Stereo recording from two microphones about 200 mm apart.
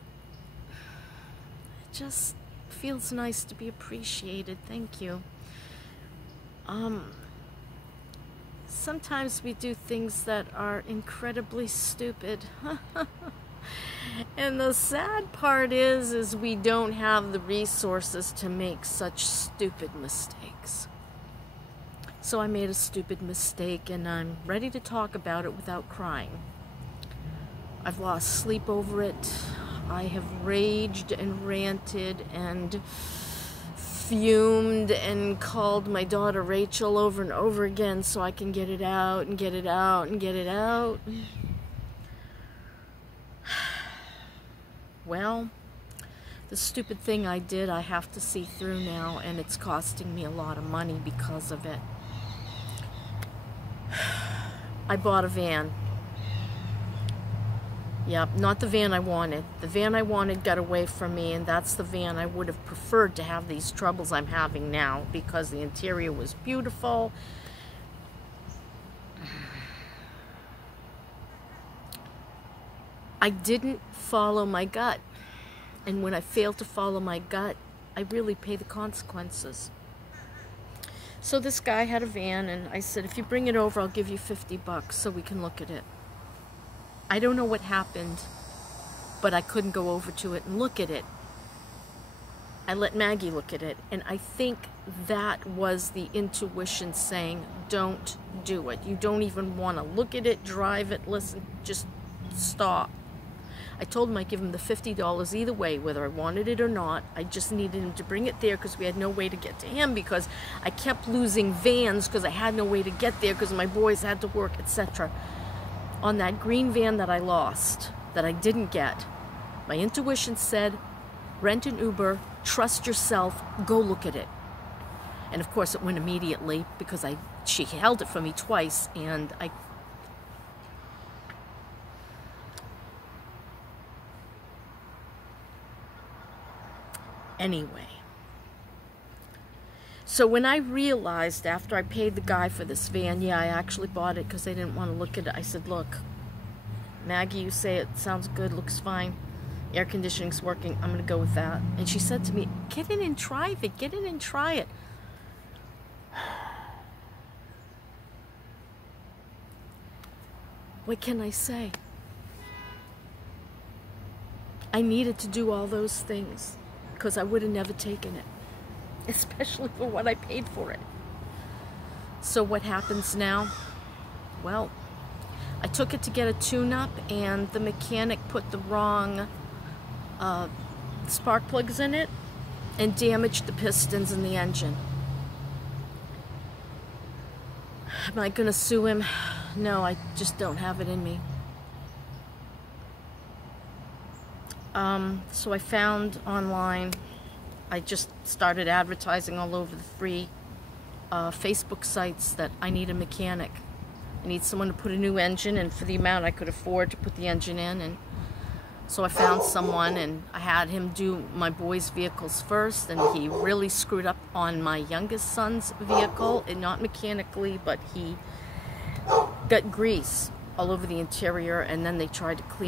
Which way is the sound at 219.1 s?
15° right (ahead or behind).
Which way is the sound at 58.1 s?
Centre (ahead or behind).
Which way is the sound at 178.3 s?
Centre (ahead or behind).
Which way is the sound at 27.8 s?
Centre (ahead or behind).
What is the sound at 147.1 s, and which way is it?
Speech, centre (ahead or behind).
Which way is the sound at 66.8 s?
5° left (ahead or behind).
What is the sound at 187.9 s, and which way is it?
Speech, centre (ahead or behind).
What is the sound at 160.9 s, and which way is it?
Speech, centre (ahead or behind).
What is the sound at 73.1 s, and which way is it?
A woman's voice, centre (ahead or behind).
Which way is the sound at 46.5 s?
Centre (ahead or behind).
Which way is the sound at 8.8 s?
Centre (ahead or behind).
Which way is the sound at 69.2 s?
Centre (ahead or behind).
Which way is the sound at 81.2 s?
Centre (ahead or behind).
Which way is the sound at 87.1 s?
5° left (ahead or behind).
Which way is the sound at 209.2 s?
Centre (ahead or behind).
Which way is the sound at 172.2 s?
Centre (ahead or behind).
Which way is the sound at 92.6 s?
Centre (ahead or behind).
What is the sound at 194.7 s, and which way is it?
Speech, 5° left (ahead or behind).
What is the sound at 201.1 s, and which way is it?
A woman's voice, centre (ahead or behind).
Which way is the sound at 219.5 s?
Centre (ahead or behind).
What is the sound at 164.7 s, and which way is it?
Speech, centre (ahead or behind).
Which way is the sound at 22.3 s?
Centre (ahead or behind).